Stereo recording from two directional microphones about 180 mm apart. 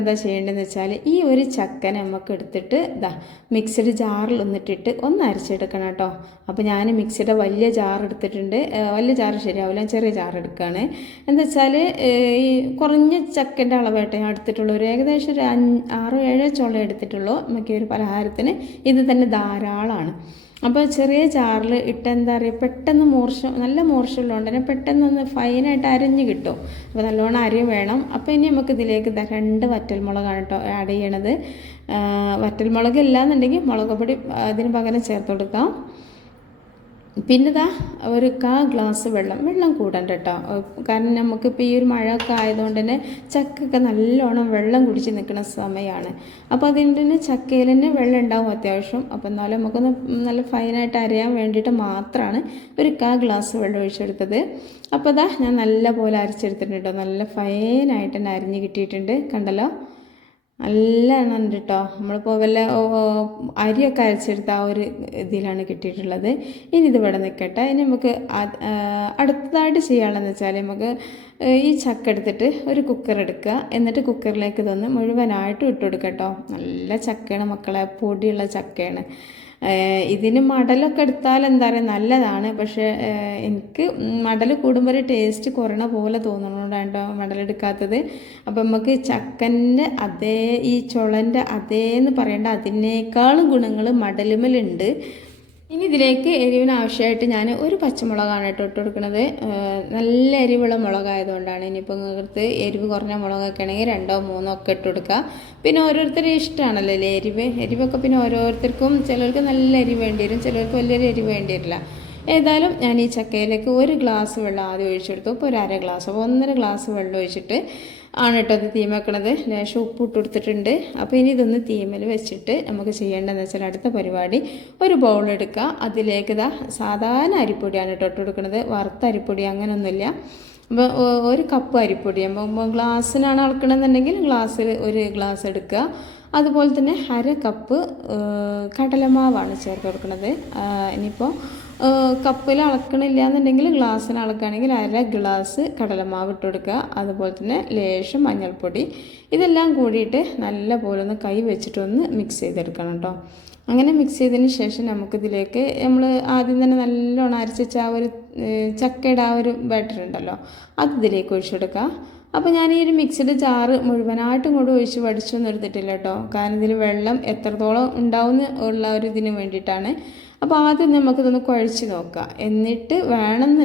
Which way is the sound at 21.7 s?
35° left (ahead or behind).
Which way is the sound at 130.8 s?
25° left (ahead or behind).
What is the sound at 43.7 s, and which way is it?
A woman's voice, 35° left (ahead or behind).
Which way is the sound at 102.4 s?
30° left (ahead or behind).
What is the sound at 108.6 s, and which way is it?
A woman's voice, 30° left (ahead or behind).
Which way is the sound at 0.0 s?
30° left (ahead or behind).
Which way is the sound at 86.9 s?
35° left (ahead or behind).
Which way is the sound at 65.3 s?
35° left (ahead or behind).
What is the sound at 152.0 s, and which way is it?
A woman's voice, 25° left (ahead or behind).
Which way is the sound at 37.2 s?
35° left (ahead or behind).